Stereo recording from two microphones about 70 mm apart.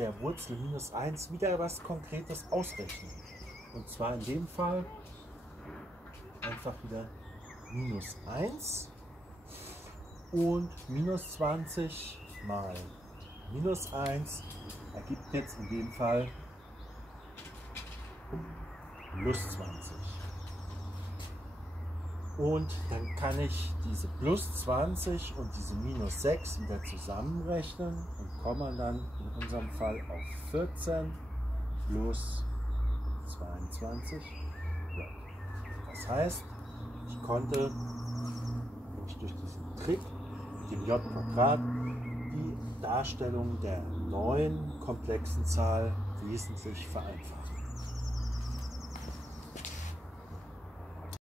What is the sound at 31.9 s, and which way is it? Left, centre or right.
Speech, right.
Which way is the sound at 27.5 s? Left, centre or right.
Right.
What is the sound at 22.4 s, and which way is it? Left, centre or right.
Speech, right.